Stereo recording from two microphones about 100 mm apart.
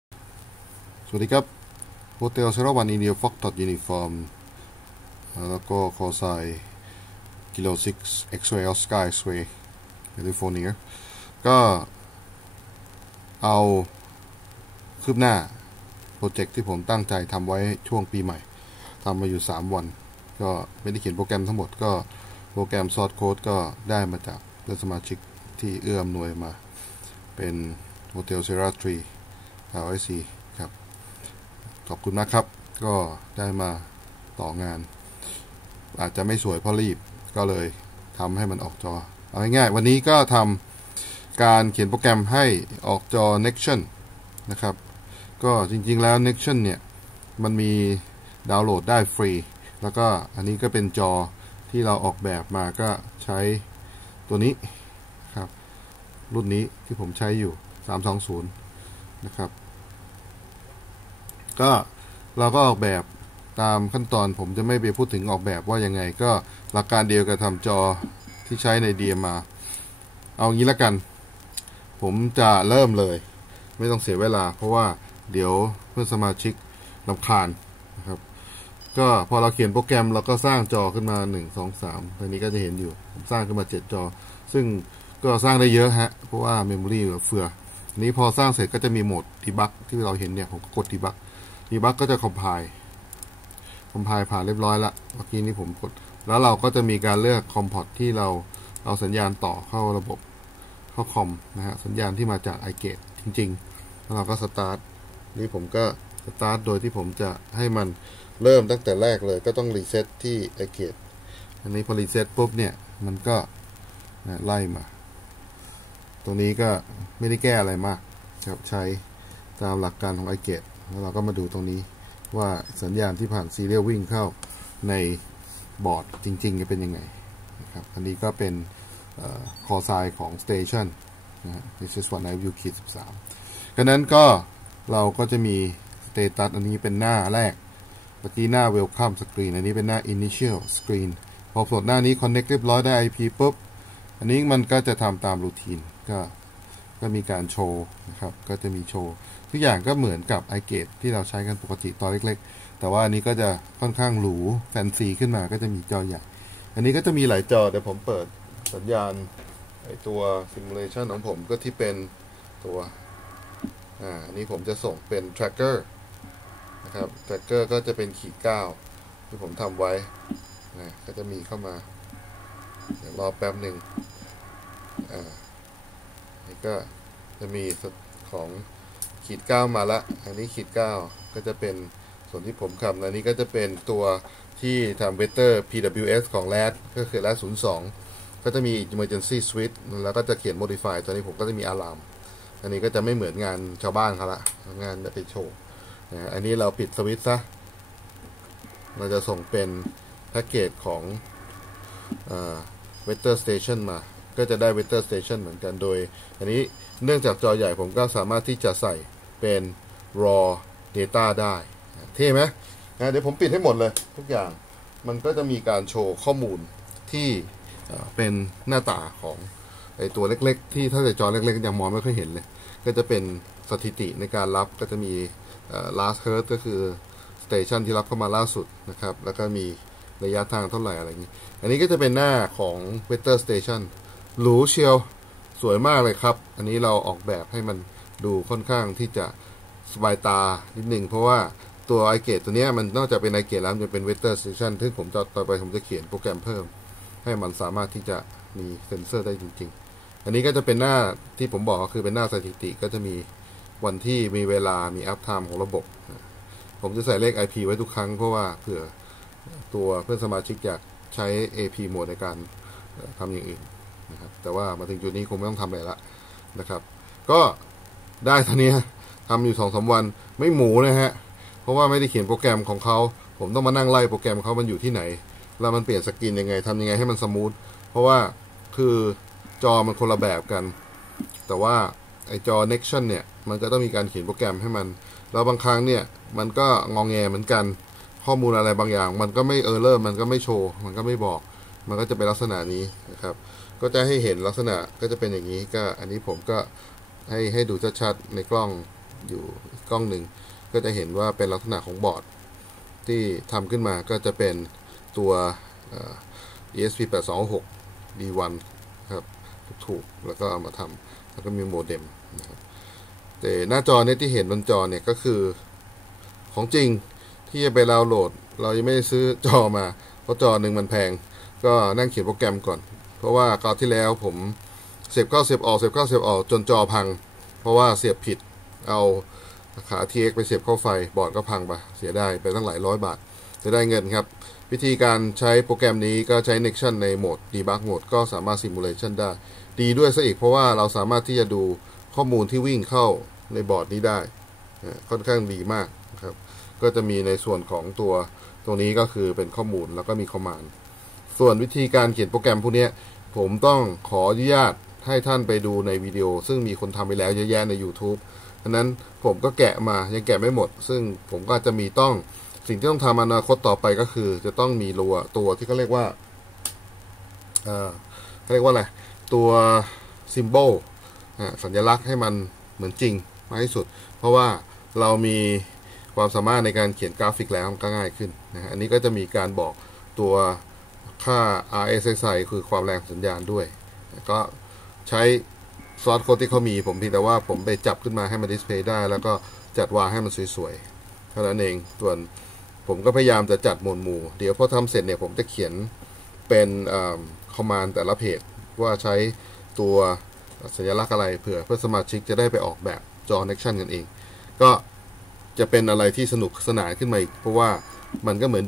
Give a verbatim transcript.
สวัสดีครับโฮเทลเซราวันอินเดียฟ็อกต์ยูนิฟอร์มแล้วก็คอไซกิโลซิกเอ็กซ์เรย์สกายสเวย์แคลิฟอร์เนียก็เอาคืบหน้าโปรเจกต์ที่ผมตั้งใจทำไว้ช่วงปีใหม่ทำมาอยู่สามวันก็ไม่ได้เขียนโปรแกรมทั้งหมดก็โปรแกรมซอร์สโค้ดก็ได้มาจากเพื่อนสมาชิกที่เอื้ออำนวยมาเป็นโฮเทลเซราทรี แอล แอล ซี ครับขอบคุณมากครับก็ได้มาต่องานอาจจะไม่สวยเพราะรีบก็เลยทำให้มันออกจอเอาง่ายๆวันนี้ก็ทำการเขียนโปรแกรมให้ออกจอ Nextion นะครับก็จริงๆแล้ว Nextion เนี่ยมันมีดาวน์โหลดได้ฟรีแล้วก็อันนี้ก็เป็นจอที่เราออกแบบมาก็ใช้ตัวนี้ครับรุ่นนี้ที่ผมใช้อยู่สามสองศูนย์นะครับก็เราก็ออกแบบตามขั้นตอนผมจะไม่ไปพูดถึงออกแบบว่ายังไงก็หลักการเดียวกับทำจอที่ใช้ใน ดี เอ็ม อาร์ เอางี้ละกันผมจะเริ่มเลยไม่ต้องเสียเวลาเพราะว่าเดี๋ยวเพื่อนสมาชิกรำคาญนะครับก็พอเราเขียนโปรแกรมเราก็สร้างจอขึ้นมาหนึ่ง สอง สามตอนนี้ก็จะเห็นอยู่ผมสร้างขึ้นมาเจ็ดจอซึ่งก็สร้างได้เยอะฮะเพราะว่าเมมโมรี่เฟือนี้พอสร้างเสร็จก็จะมีโหมดดีบักที่เราเห็นเนี่ยผมก็กดดีบักดีบักก็จะคอมไพล์คอมไพล์ผ่านเรียบร้อยละเมื่อกี้นี้ผมกดแล้วเราก็จะมีการเลือกคอมพอร์ตที่เราเอาสัญญาณต่อเข้าระบบเข้าคอมนะฮะสัญญาณที่มาจาก ไอ เกต จริงๆแล้วเราก็สตาร์ทนี่ผมก็สตาร์ทโดยที่ผมจะให้มันเริ่มตั้งแต่แรกเลยก็ต้องรีเซ็ตที่ ไอ เกต อันนี้พอรีเซ็ตปุ๊บเนี่ยมันก็ไล่มาตรงนี้ก็ไม่ได้แก้อะไรมากครับใช้ตามหลักการของ ไอ เกต แล้วเราก็มาดูตรงนี้ว่าสัญญาณที่ผ่านซีเรียลวิ่งเข้าในบอร์ดจริงๆจะเป็นยังไงนะครับอันนี้ก็เป็นคอไซน์ของ Station นะฮะ This is what I view ขีดสิบสามก็นั้นก็เราก็จะมี Status อันนี้เป็นหน้าแรกเมื่อกี้หน้า Welcome Screen อันนี้เป็นหน้า Initial Screen พอปลดหน้านี้ Connect เรียบร้อยได้ ไอ พี ปุ๊บอันนี้มันก็จะทำตามรูทีนก็ก็มีการโชว์นะครับก็จะมีโชว์ทุกอย่างก็เหมือนกับ ไอ เกต ที่เราใช้กันปกติตอนเล็กๆแต่ว่าอันนี้ก็จะค่อนข้างหรูแฟนซีขึ้นมาก็จะมีจอใหญ่อันนี้ก็จะมีหลายจอเดี๋ยวผมเปิดสัญญาณไอตัว Simulation ของผมก็ที่เป็นตัวอ่าอันนี้ผมจะส่งเป็น Tracker นะครับ Tracker ก็จะเป็นขีดเก้าที่ผมทำไว้นะก็จะมีเข้ามาเดี๋ยวรอแป๊บหนึ่งอ่านี่ก็จะมีของขีดเก้ามาละอันนี้ขีดเก้าก็จะเป็นส่วนที่ผมทำอันนี้ก็จะเป็นตัวที่ทำ Vector พี ดับเบิลยู เอส ของ แรด ก็คือ แรด ศูนย์สองก็จะมี Emergency Switch แล้วก็จะเขียน Modify ตอนนี้ผมก็จะมี Alarm อันนี้ก็จะไม่เหมือนงานชาวบ้านเขาละงานจะไปโชว์นะอันนี้เราปิดสวิตช์ซะเราจะส่งเป็นแพ็กเกจของเอ่อ Vector Station มาก็จะได้ Vector Station เหมือนกันโดยอันนี้เนื่องจากจอใหญ่ผมก็สามารถที่จะใส่เป็น raw data ได้เท่ไหมนะเดี๋ยวผมปิดให้หมดเลยทุกอย่างมันก็จะมีการโชว์ข้อมูลที่เป็นหน้าตาของ ไอตัวเล็กๆที่ถ้าจะจอเล็กๆยังมองไม่ค่อยเห็นเลยก็จะเป็นสถิติในการรับก็จะมี last hertz ก็คือสเตชันที่รับเข้ามาล่าสุดนะครับแล้วก็มีระยะทางเท่าไหร่อะไรอย่างนี้อันนี้ก็จะเป็นหน้าของ weather station หรูเชียวสวยมากเลยครับอันนี้เราออกแบบให้มันดูค่อนข้างที่จะสบายตานิดหนึ่งเพราะว่าตัวไอเกตตัวนี้มันนอกจากเป็นไอเกตแล้วจะเป็น weather station ซึ่งผมจะต่อไปผมจะเขียนโปรแกรมเพิ่มให้มันสามารถที่จะมีเซ็นเซอร์ได้จริงๆอันนี้ก็จะเป็นหน้าที่ผมบอกก็คือเป็นหน้าสถิติก็จะมีวันที่มีเวลามีอัพไทม์ของระบบผมจะใส่เลข ไอ พี ไว้ทุกครั้งเพราะว่าเผื่อตัวเพื่อนสมาชิกอยากใช้ เอ พี โหมดในการทำอย่างอื่นนะครับแต่ว่ามาถึงจุดนี้คงไม่ต้องทำอะไรละนะครับก็ได้ตอนนี้ทำอยู่ สองสาม วันไม่หมูนะฮะเพราะว่าไม่ได้เขียนโปรแกรมของเขาผมต้องมานั่งไล่โปรแกรมเขามันอยู่ที่ไหนแล้วมันเปลี่ยนสกรีนยังไงทำยังไงให้มันสมูทเพราะว่าคือจอมันคนละแบบกันแต่ว่าไอจอ Nextion เนี่ยมันก็ต้องมีการเขียนโปรแกรมให้มันแล้วบางครั้งเนี่ยมันก็งอแงเหมือนกันข้อมูลอะไรบางอย่างมันก็ไม่เออร์เลอร์มันก็ไม่โชว์มันก็ไม่บอกมันก็จะเป็นลักษณะนี้นะครับก็จะให้เห็นลักษณะก็จะเป็นอย่างนี้ก็อันนี้ผมก็ให้ให้ดูชัดๆในกล้องอยู่กล้องหนึ่งก็จะเห็นว่าเป็นลักษณะของบอร์ดที่ทำขึ้นมาก็จะเป็นตัว อี เอส พี แปดสองหก ดี วัน ครับถูกแล้วก็เอามาทำแล้วก็มีโมเด็มนะครับแต่หน้าจอเนี่ยที่เห็นบนจอเนี่ยก็คือของจริงที่จะไปดาวน์โหลดเรายังไม่ได้ซื้อจอมาเพราะจอหนึ่งมันแพงก็นั่งเขียนโปรแกรมก่อนเพราะว่าคราวที่แล้วผมเสียบเข้าเสียบออกเสียบเข้าเสียบออกจนจอพังเพราะว่าเสียบผิดเอาขา ที เอ็กซ์ ไปเสียบเข้าไฟบอร์ดก็พังไปเสียได้ไปตั้งหลายร้อยบาทจะได้เงินครับวิธีการใช้โปรแกรมนี้ก็ใช้ Nextion ในโหมด Debug โหมดก็สามารถ Simulation ได้ดีด้วยซะอีกเพราะว่าเราสามารถที่จะดูข้อมูลที่วิ่งเข้าในบอร์ดนี้ได้ค่อนข้างดีมากครับก็จะมีในส่วนของตัวตรงนี้ก็คือเป็นข้อมูลแล้วก็มีคอมมานด์ส่วนวิธีการเขียนโปรแกรมพวกนี้ผมต้องขออนุญาตให้ท่านไปดูในวิดีโอซึ่งมีคนทำไปแล้วเยอะแยะใน YouTube ฉะนั้นผมก็แกะมายังแกะไม่หมดซึ่งผมก็จะมีต้องสิ่งที่ต้องทำอนาคตต่อไปก็คือจะต้องมีตัวตัวที่เขาเรียกว่าเอ่อเขาเรียกว่าอะไรตัวซิมโบลสัญลักษณ์ให้มันเหมือนจริงมากที่สุดเพราะว่าเรามีความสามารถในการเขียนกราฟิกแล้วก็ง่ายขึ้นนะอันนี้ก็จะมีการบอกตัวค่า อาร์ เอส เอส ไอ คือความแรงสัญญาณด้วยก็ใช้ซอสโค้ดที่เขามีผมเพียงแต่ว่าผมไปจับขึ้นมาให้มันดิสเพย์ได้แล้วก็จัดวางให้มันสวยๆเท่านั้นเองส่วนผมก็พยายามจะจัดหมวดหมู่เดี๋ยวพอทำเสร็จเนี่ยผมจะเขียนเป็นคอมมานด์แต่ละเพจว่าใช้ตัวสัญลักษณ์อะไรเผื่อเพื่อสมาชิกจะได้ไปออกแบบจอ Nextion กันเองก็จะเป็นอะไรที่สนุกสนานขึ้นมาอีกเพราะว่ามันก็เหมือน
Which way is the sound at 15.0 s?
10° left (ahead or behind).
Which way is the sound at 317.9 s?
10° left (ahead or behind).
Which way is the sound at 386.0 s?
5° left (ahead or behind).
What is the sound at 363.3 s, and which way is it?
Speech, 10° left (ahead or behind).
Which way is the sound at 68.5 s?
15° left (ahead or behind).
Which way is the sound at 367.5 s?
15° left (ahead or behind).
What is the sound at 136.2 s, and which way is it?
Speech, 25° left (ahead or behind).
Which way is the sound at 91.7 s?
20° left (ahead or behind).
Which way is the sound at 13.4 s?
10° left (ahead or behind).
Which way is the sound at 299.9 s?
10° left (ahead or behind).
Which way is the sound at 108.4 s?
Centre (ahead or behind).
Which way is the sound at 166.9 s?
5° right (ahead or behind).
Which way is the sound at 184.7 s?
10° left (ahead or behind).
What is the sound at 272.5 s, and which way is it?
Speech, 15° left (ahead or behind).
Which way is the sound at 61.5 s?
20° left (ahead or behind).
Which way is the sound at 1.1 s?
10° left (ahead or behind).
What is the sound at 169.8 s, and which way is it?
Speech, 5° right (ahead or behind).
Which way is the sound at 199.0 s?
15° left (ahead or behind).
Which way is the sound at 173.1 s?
5° right (ahead or behind).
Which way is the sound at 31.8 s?
10° left (ahead or behind).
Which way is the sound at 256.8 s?
15° left (ahead or behind).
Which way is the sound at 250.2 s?
15° left (ahead or behind).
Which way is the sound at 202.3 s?
15° left (ahead or behind).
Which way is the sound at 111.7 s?
15° left (ahead or behind).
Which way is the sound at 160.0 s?
5° right (ahead or behind).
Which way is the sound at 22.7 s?
10° left (ahead or behind).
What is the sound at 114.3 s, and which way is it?
Speech, 20° left (ahead or behind).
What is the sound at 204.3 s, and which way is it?
Speech, 15° left (ahead or behind).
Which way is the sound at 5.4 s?
10° left (ahead or behind).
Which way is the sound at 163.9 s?
5° right (ahead or behind).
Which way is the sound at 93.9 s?
20° left (ahead or behind).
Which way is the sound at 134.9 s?
25° left (ahead or behind).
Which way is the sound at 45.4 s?
15° left (ahead or behind).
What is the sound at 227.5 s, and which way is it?
Speech, 15° left (ahead or behind).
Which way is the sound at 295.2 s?
5° left (ahead or behind).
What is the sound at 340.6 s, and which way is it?
Speech, 10° left (ahead or behind).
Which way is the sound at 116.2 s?
25° left (ahead or behind).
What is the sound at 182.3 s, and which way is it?
Speech, 5° right (ahead or behind).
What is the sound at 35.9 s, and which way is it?
Speech, 10° left (ahead or behind).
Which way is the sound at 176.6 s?
5° right (ahead or behind).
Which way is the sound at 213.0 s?
Centre (ahead or behind).